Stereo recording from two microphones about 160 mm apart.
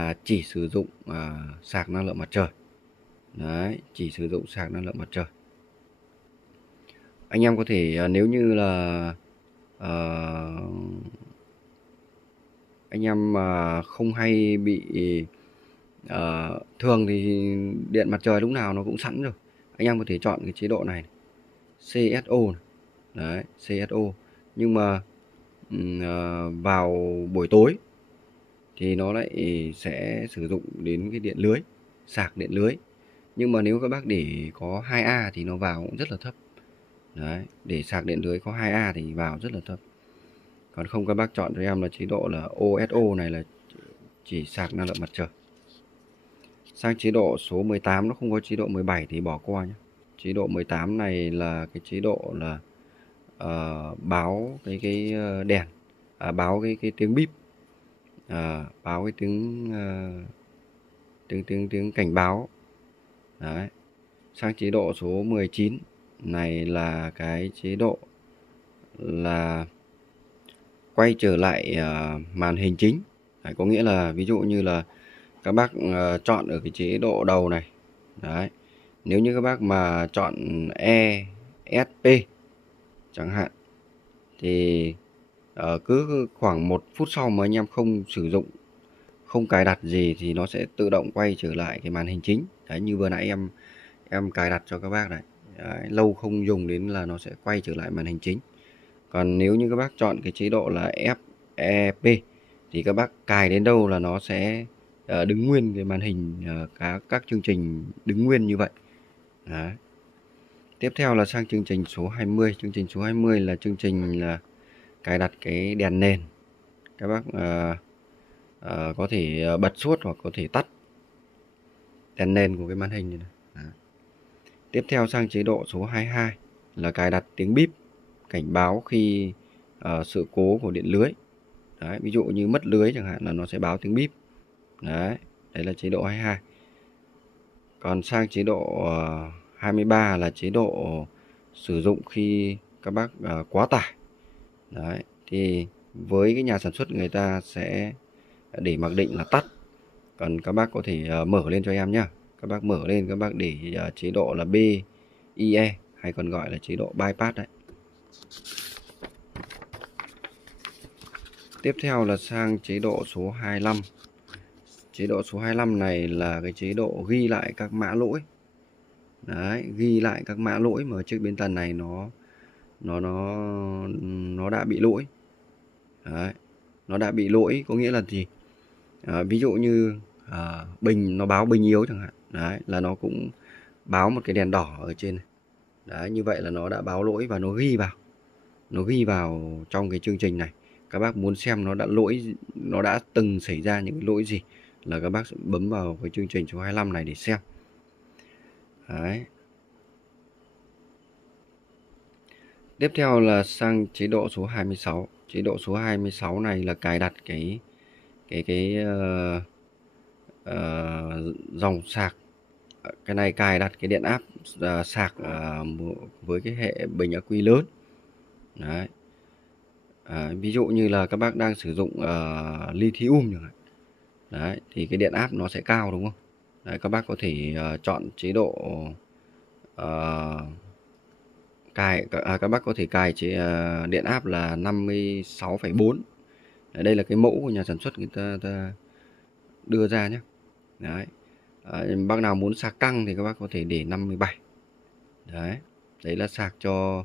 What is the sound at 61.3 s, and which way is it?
Speech, 5° right (ahead or behind).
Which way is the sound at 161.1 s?
15° right (ahead or behind).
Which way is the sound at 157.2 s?
5° right (ahead or behind).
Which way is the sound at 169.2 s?
5° right (ahead or behind).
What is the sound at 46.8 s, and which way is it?
Speech, 10° right (ahead or behind).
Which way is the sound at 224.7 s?
5° right (ahead or behind).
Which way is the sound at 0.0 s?
5° right (ahead or behind).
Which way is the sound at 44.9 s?
5° right (ahead or behind).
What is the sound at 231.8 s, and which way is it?
Speech, 5° right (ahead or behind).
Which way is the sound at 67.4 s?
5° right (ahead or behind).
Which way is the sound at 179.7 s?
10° right (ahead or behind).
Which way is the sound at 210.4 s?
5° right (ahead or behind).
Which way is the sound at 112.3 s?
5° right (ahead or behind).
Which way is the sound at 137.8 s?
Centre (ahead or behind).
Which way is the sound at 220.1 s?
Centre (ahead or behind).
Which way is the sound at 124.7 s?
5° right (ahead or behind).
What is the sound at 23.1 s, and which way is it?
Speech, centre (ahead or behind).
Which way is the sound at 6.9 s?
Centre (ahead or behind).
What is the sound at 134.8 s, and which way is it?
Speech, centre (ahead or behind).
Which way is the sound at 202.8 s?
5° right (ahead or behind).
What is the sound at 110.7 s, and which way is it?
Speech, 5° right (ahead or behind).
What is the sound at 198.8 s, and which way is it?
Speech, 5° right (ahead or behind).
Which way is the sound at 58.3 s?
Centre (ahead or behind).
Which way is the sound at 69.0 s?
5° right (ahead or behind).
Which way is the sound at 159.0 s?
55° right (ahead or behind).